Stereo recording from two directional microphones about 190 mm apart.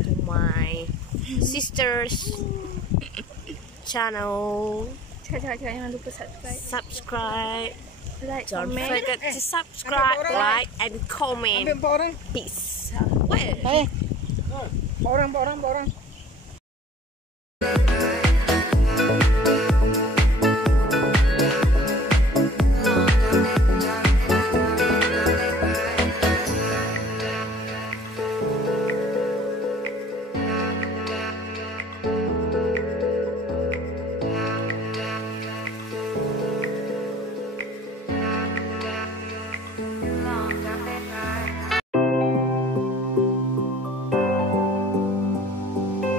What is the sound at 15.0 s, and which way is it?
Speech, 45° right (ahead or behind).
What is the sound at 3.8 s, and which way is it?
Speech, 20° left (ahead or behind).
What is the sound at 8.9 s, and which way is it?
Speech, 25° left (ahead or behind).